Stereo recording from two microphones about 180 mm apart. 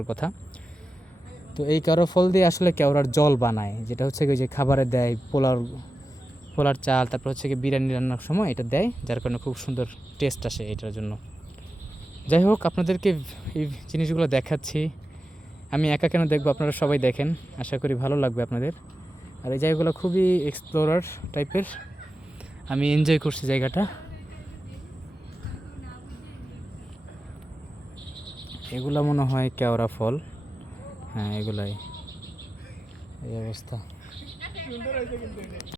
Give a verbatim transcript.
কথা। তো এই কেওড়া ফল দিয়ে আসলে কেওড়ার জল বানায়, যেটা হচ্ছে কি যে খাবারে দেয়, পোলার পোলার চাল, তারপর হচ্ছে কি বিরিয়ানি রান্নার সময় এটা দেয়, যার কারণে খুব সুন্দর টেস্ট আসে এটার জন্য। যাই হোক, আপনাদেরকে এই জিনিসগুলো দেখাচ্ছি, আমি একা কেন দেখবো, আপনারা সবাই দেখেন, আশা করি ভালো লাগবে আপনাদের। আর এই জায়গাগুলো খুবই এক্সপ্লোরার টাইপের, আমি এনজয় করছি জায়গাটা। এগুলা মনে হয় কেওড়া ফল, হ্যাঁ এগুলাই, এই অবস্থা।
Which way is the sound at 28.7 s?
10° left (ahead or behind).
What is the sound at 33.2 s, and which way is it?
Speech, 25° left (ahead or behind).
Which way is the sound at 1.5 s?
20° left (ahead or behind).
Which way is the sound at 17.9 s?
10° left (ahead or behind).